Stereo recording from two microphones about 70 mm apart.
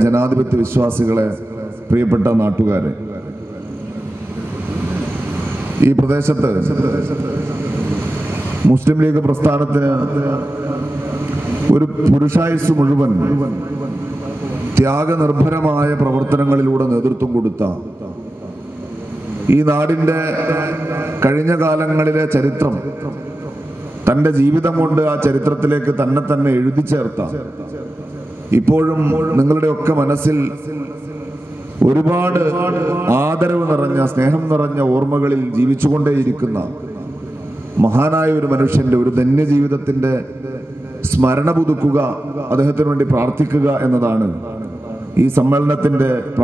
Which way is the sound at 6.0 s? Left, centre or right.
Right.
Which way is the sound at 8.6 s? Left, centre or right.
Right.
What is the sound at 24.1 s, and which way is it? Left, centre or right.
A man's voice, right.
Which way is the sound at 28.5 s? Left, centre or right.
Right.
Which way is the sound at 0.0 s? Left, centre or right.
Right.